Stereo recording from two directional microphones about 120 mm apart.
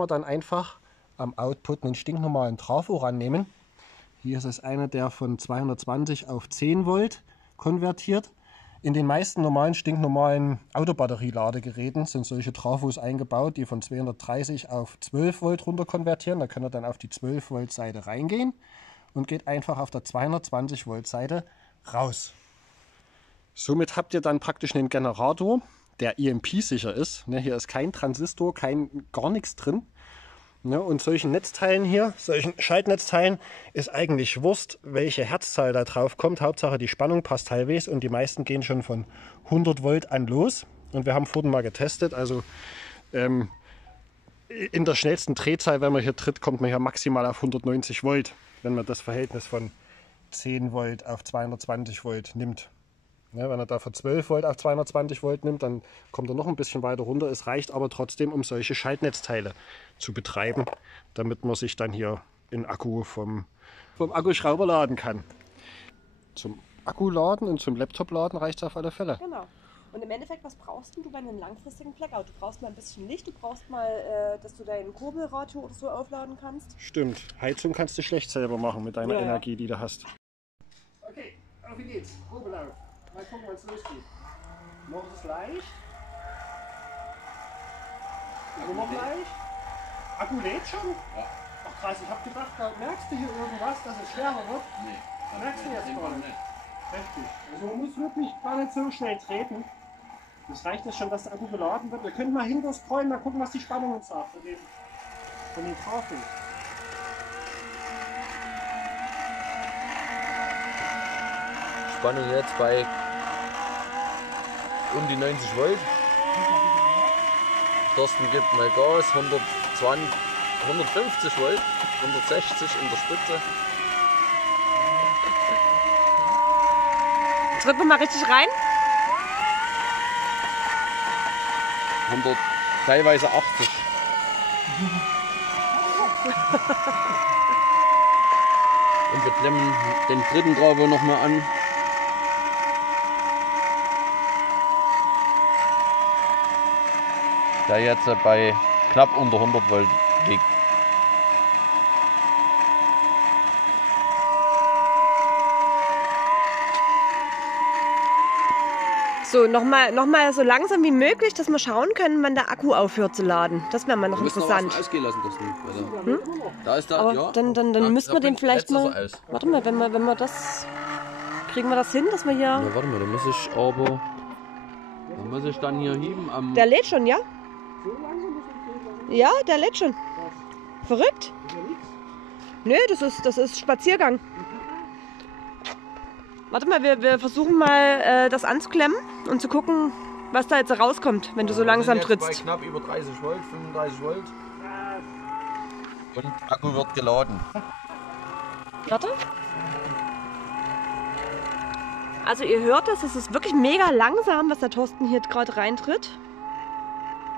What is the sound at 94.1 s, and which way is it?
Speech, 10° right (ahead or behind).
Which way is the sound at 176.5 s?
20° right (ahead or behind).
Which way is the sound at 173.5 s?
70° left (ahead or behind).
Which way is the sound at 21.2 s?
25° left (ahead or behind).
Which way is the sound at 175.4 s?
55° left (ahead or behind).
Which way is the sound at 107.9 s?
5° left (ahead or behind).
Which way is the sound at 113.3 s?
15° right (ahead or behind).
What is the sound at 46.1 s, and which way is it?
Speech, 5° right (ahead or behind).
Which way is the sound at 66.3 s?
25° left (ahead or behind).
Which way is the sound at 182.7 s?
25° right (ahead or behind).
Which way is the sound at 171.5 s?
10° left (ahead or behind).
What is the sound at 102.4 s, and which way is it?
Speech, 5° left (ahead or behind).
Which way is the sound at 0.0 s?
10° left (ahead or behind).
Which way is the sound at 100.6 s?
5° left (ahead or behind).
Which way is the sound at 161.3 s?
Centre (ahead or behind).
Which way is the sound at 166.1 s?
10° left (ahead or behind).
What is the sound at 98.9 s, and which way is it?
Speech, 5° left (ahead or behind).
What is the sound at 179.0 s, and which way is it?
Speech, 25° right (ahead or behind).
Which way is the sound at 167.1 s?
65° left (ahead or behind).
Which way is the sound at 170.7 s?
15° right (ahead or behind).